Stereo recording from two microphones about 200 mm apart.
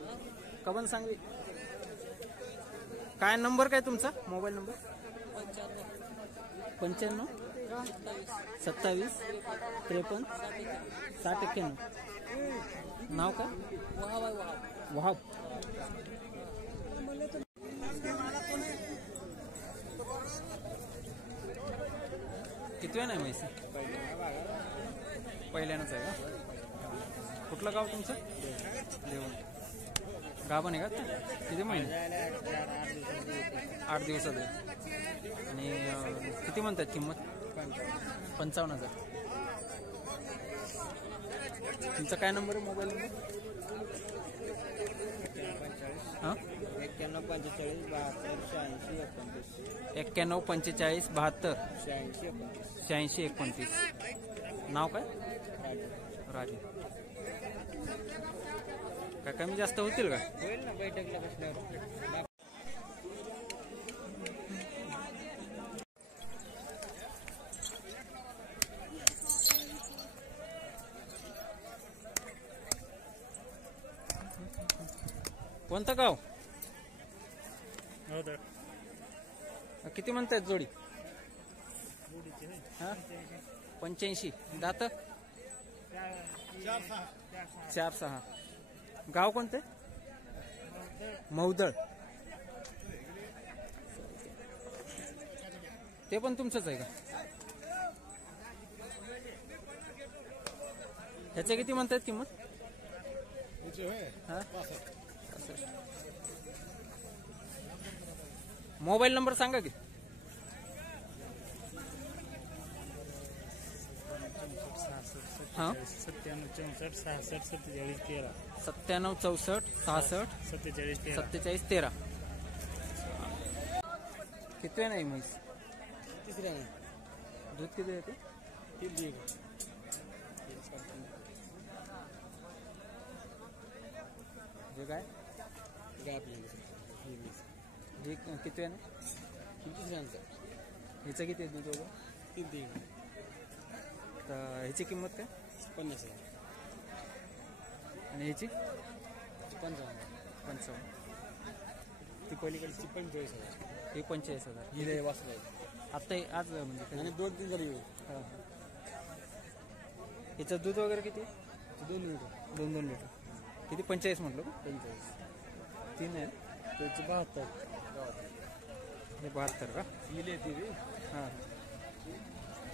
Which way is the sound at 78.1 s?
40° right (ahead or behind).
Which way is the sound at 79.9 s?
5° left (ahead or behind).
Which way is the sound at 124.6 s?
10° left (ahead or behind).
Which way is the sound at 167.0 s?
45° right (ahead or behind).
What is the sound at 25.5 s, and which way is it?
A man's voice, 5° right (ahead or behind).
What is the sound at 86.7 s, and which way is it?
Speech, 40° right (ahead or behind).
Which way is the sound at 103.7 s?
30° right (ahead or behind).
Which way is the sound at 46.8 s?
40° left (ahead or behind).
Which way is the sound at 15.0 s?
45° right (ahead or behind).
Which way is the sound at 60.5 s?
55° left (ahead or behind).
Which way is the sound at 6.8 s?
25° right (ahead or behind).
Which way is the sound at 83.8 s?
5° left (ahead or behind).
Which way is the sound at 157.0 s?
20° left (ahead or behind).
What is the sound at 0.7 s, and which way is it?
Speech, 15° right (ahead or behind).